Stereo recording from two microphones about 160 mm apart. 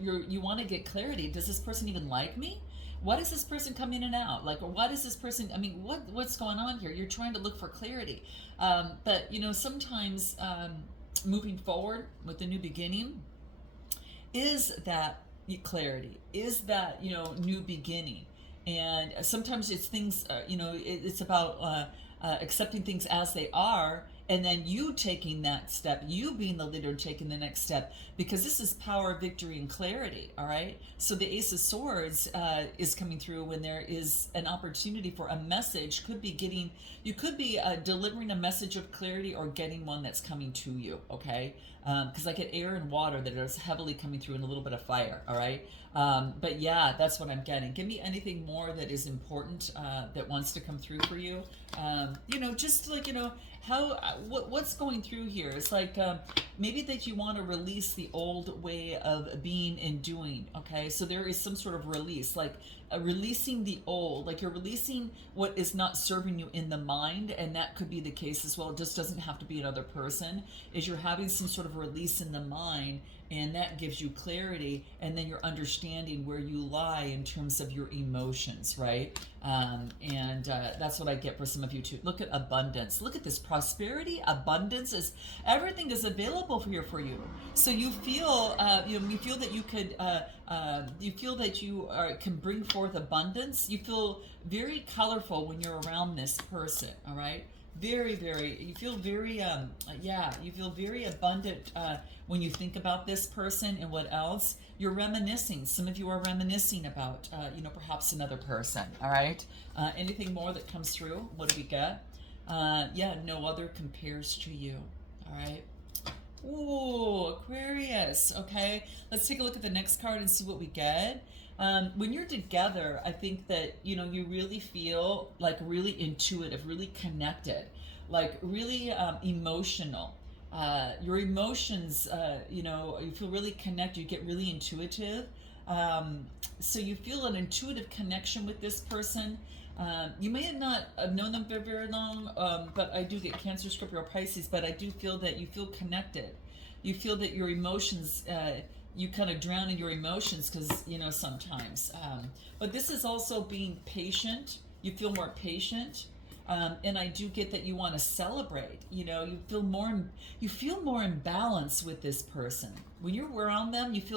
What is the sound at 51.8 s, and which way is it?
A woman's voice, 50° right (ahead or behind).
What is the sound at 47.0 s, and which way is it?
Speech, 45° right (ahead or behind).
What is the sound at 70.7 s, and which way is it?
A woman's voice, 40° right (ahead or behind).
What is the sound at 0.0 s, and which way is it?
Speech, 40° right (ahead or behind).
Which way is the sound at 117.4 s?
50° right (ahead or behind).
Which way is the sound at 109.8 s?
45° right (ahead or behind).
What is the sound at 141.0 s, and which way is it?
Speech, 40° right (ahead or behind).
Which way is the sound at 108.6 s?
25° right (ahead or behind).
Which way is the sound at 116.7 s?
45° right (ahead or behind).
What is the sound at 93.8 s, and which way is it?
A man's voice, 40° right (ahead or behind).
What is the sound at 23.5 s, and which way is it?
Speech, 45° right (ahead or behind).